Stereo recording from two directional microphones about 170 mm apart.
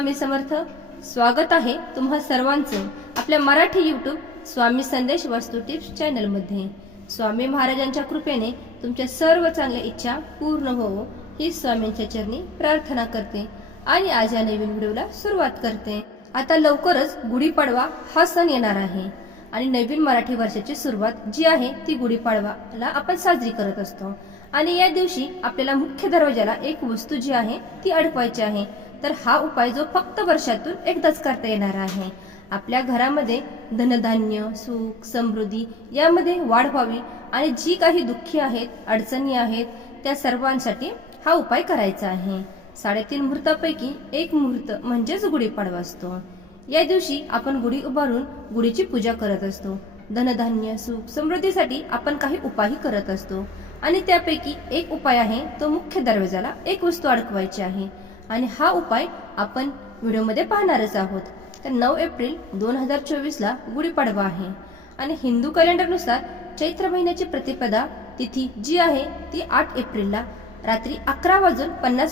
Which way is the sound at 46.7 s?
20° left (ahead or behind).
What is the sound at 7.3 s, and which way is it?
A woman's voice, 20° left (ahead or behind).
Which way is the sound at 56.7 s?
20° left (ahead or behind).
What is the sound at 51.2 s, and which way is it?
A woman's voice, 15° left (ahead or behind).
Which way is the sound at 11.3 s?
20° left (ahead or behind).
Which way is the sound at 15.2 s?
20° left (ahead or behind).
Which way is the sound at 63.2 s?
20° left (ahead or behind).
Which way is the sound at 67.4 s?
20° left (ahead or behind).